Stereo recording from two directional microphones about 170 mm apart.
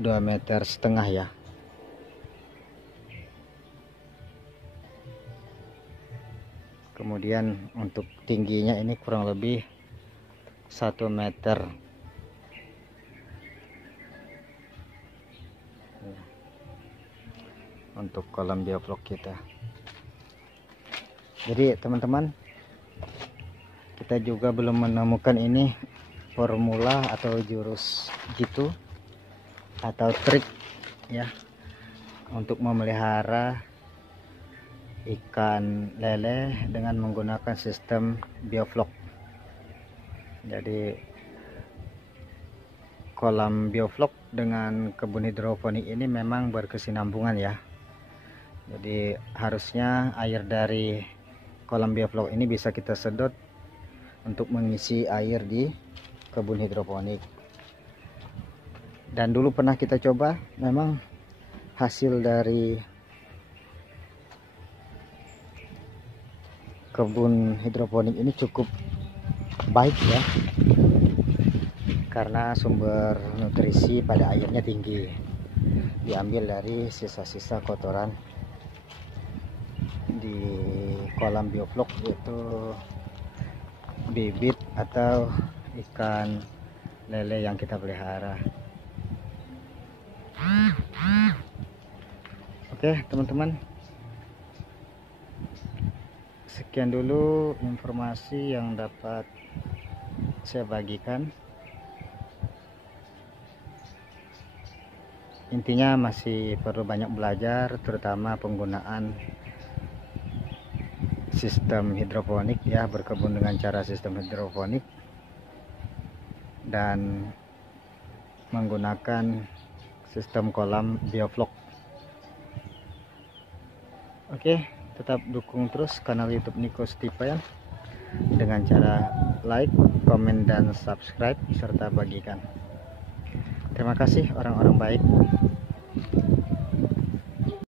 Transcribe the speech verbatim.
dua meter setengah ya. Kemudian untuk tingginya ini kurang lebih satu meter. Untuk kolam biovlog kita. Jadi teman-teman, kita juga belum menemukan ini formula atau jurus gitu atau trik ya untuk memelihara ikan lele dengan menggunakan sistem biovlog. Jadi kolam biovlog dengan kebun hidroponik ini memang berkesinambungan ya. Jadi harusnya air dari kolam biovlog ini bisa kita sedot untuk mengisi air di kebun hidroponik. Dan dulu pernah kita coba, memang hasil dari kebun hidroponik ini cukup baik ya, karena sumber nutrisi pada airnya tinggi, diambil dari sisa-sisa kotoran di kolam biovlog, yaitu bibit atau ikan lele yang kita pelihara. Oke teman-teman, sekian dulu informasi yang dapat saya bagikan. Intinya masih perlu banyak belajar, terutama penggunaan sistem hidroponik ya, berkebun dengan cara sistem hidroponik dan menggunakan sistem kolam biovlog. Oke, tetap dukung terus kanal YouTube Niko Setipayan dengan cara like, komen, dan subscribe serta bagikan. Terima kasih orang-orang baik.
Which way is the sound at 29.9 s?
15° left (ahead or behind).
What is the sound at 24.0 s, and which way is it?
Speech, 10° left (ahead or behind).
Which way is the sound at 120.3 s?
10° left (ahead or behind).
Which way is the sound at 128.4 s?
10° left (ahead or behind).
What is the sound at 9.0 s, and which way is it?
Speech, 10° left (ahead or behind).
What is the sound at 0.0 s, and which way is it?
Speech, 35° left (ahead or behind).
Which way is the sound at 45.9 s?
10° left (ahead or behind).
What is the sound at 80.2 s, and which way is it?
Music, 15° left (ahead or behind).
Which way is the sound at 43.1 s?
10° left (ahead or behind).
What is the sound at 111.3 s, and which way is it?
Speech, 10° left (ahead or behind).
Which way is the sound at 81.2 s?
15° left (ahead or behind).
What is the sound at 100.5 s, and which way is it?
Speech, 10° left (ahead or behind).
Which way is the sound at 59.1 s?
15° left (ahead or behind).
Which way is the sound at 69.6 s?
20° left (ahead or behind).